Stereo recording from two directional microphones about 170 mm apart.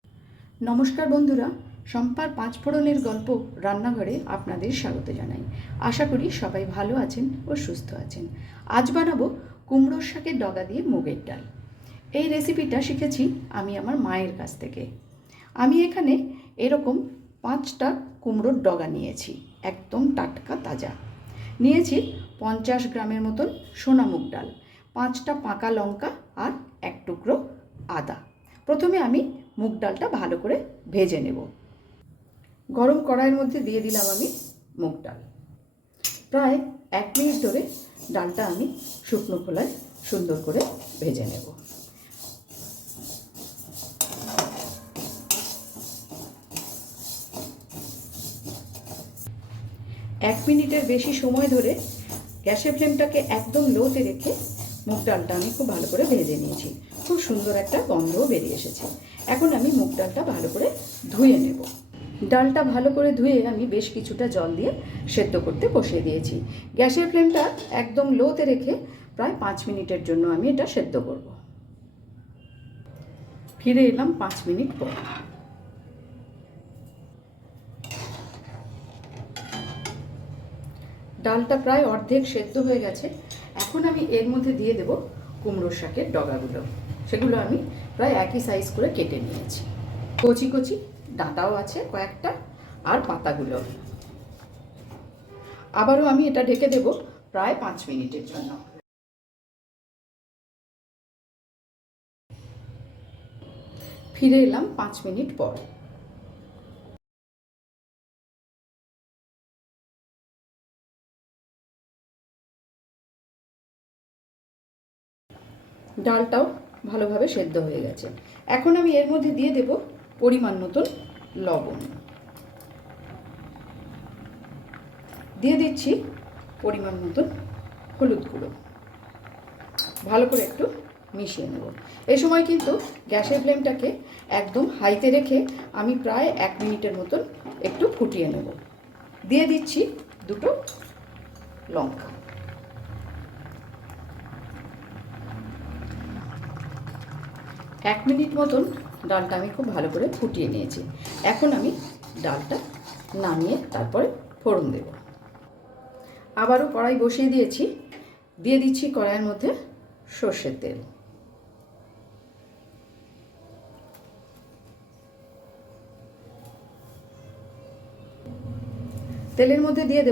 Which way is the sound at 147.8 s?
Centre (ahead or behind).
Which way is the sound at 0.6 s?
10° left (ahead or behind).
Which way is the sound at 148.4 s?
25° left (ahead or behind).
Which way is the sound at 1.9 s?
Centre (ahead or behind).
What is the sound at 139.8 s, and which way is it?
Speech, 30° left (ahead or behind).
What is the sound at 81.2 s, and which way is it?
A woman's voice, 25° left (ahead or behind).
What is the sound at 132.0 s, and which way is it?
Speech, 20° left (ahead or behind).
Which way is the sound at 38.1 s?
25° left (ahead or behind).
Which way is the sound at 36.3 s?
25° left (ahead or behind).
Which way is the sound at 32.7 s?
20° left (ahead or behind).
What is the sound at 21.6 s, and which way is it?
A woman's voice, centre (ahead or behind).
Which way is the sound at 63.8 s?
25° left (ahead or behind).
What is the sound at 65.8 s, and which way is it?
A woman's voice, 20° left (ahead or behind).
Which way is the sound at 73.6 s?
10° left (ahead or behind).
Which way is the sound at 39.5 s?
25° left (ahead or behind).